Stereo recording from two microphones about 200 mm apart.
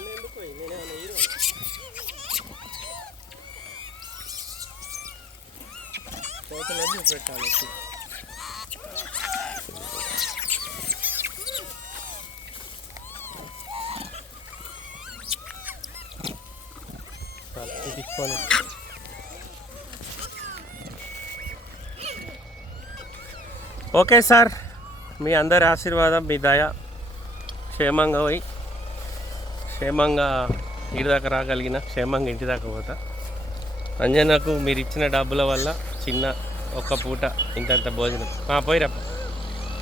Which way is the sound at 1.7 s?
5° right (ahead or behind).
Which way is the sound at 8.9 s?
10° left (ahead or behind).